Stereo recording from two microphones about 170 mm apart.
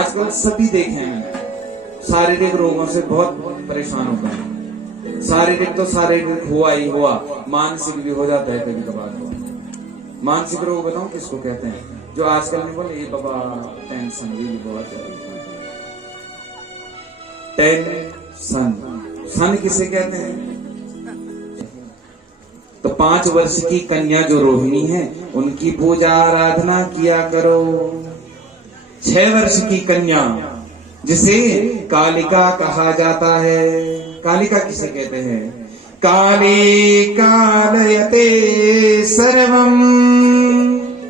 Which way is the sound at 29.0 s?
35° right (ahead or behind).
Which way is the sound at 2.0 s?
35° right (ahead or behind).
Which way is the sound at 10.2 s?
35° right (ahead or behind).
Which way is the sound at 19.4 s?
35° right (ahead or behind).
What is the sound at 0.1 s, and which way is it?
A man's voice, 40° right (ahead or behind).